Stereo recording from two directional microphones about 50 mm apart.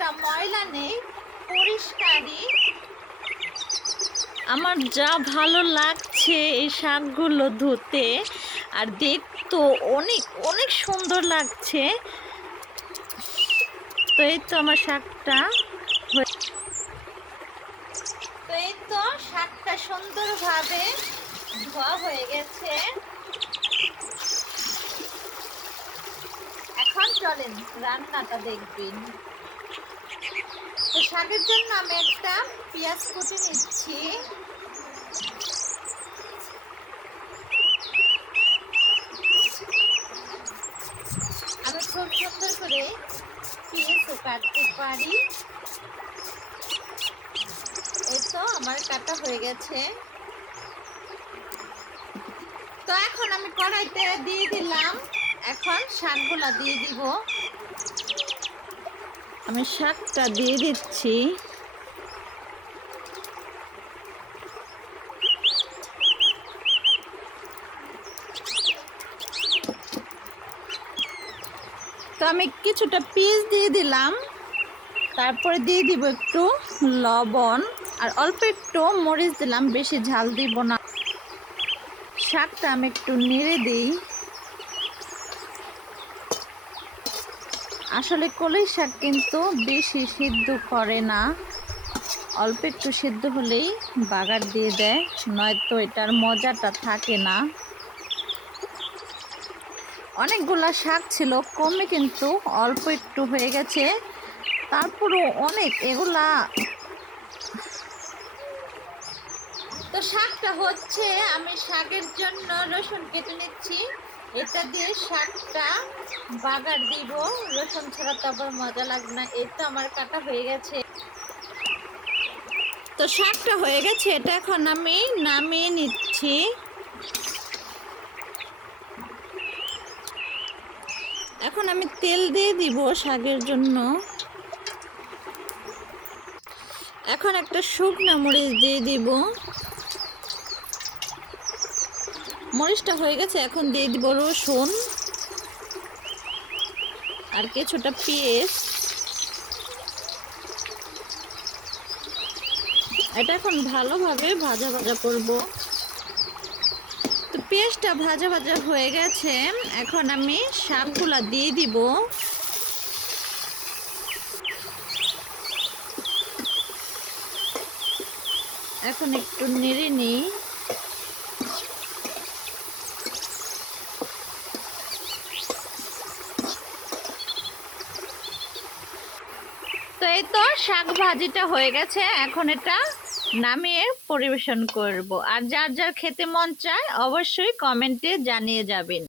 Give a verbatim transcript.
একটা ময়লা নেই, পরিষ্কারই। আমার যা ভালো লাগছে এই শাকগুলো ধুতে, আর দেখতো অনেক অনেক সুন্দর লাগছে। তো এই তো আমার শাকটা তো এই তো শাকটা সুন্দরভাবে ধোয়া হয়ে গেছে। এখন চলেন রান্নাটা দেখবেন। তো শাকের জন্য আমি একটা পেঁয়াজ কুচি নিচ্ছি। আমি খুব সুন্দর করে পেঁয়াজও কাটতে পারি। এই তো আমার কাটা হয়ে গেছে। তো এখন আমি কড়াইতে দিয়ে দিলাম, এখন শাকগুলা দিয়ে দিব। আমি শাকটা দিয়ে দিচ্ছি। তো আমি কিছুটা পিস দিয়ে দিলাম, তারপরে দিয়ে দিব একটু লবণ আর অল্প একটু মরিচ দিলাম, বেশি ঝাল দিব না। শাকটা আমি একটু নেড়ে দিই। আসলে কলই শাক কিন্তু বেশি সিদ্ধ করে না, অল্প একটু সিদ্ধ হলেই বাগার দিয়ে দেয়, নয়তো এটার মজাটা থাকে না। অনেকগুলা শাক ছিল, কমে কিন্তু অল্প একটু হয়ে গেছে, তারপরও অনেক এগুলা। তো শাকটা হচ্ছে, আমি শাকের জন্য রসুন কেটে নিচ্ছি। এটা দিয়ে শাকটা বাগার দিব, রসুন ছাড়া তো আবার মজা লাগবে না। এই তো আমার কাটা হয়ে গেছে। তো শাকটা হয়ে গেছে, এটা এখন আমি নামিয়ে নিচ্ছি। এখন আমি তেল দিয়ে দিব শাকের জন্য। এখন একটা শুকনো মরিচ দিয়ে দিব। মরিচটা হয়ে গেছে, এখন দিয়ে দিব রসুন আর কিছুটা পেঁয়াজ। এটা এখন ভালোভাবে ভাজা ভাজা করব। তো পেঁয়াজটা ভাজা ভাজা হয়ে গেছে, এখন আমি শাকগুলা দিয়ে দিব। এখন একটু নেড়ে নিই। তো এই তো শাক ভাজিটা হয়ে গেছে, এখন এটা নামিয়ে পরিবেশন করব। আর যার যার খেতে মন চায় অবশ্যই কমেন্টে জানিয়ে যাবেন।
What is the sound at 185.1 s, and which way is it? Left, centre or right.
Speech, left.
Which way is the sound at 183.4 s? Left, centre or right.
Centre.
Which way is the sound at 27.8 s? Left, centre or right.
Right.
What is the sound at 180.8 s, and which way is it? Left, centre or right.
A woman's voice, centre.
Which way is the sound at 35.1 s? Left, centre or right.
Centre.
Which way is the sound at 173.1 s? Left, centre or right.
Centre.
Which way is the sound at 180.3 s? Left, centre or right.
Centre.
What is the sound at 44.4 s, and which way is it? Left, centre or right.
A child's voice, centre.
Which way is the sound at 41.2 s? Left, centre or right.
Centre.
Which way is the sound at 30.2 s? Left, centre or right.
Centre.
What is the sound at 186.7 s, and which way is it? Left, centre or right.
Speech, left.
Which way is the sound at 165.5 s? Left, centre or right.
Centre.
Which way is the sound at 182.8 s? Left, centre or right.
Centre.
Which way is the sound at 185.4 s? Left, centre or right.
Centre.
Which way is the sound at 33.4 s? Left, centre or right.
Centre.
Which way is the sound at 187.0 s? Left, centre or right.
Left.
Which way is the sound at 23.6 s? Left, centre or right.
Centre.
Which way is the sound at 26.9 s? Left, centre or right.
Centre.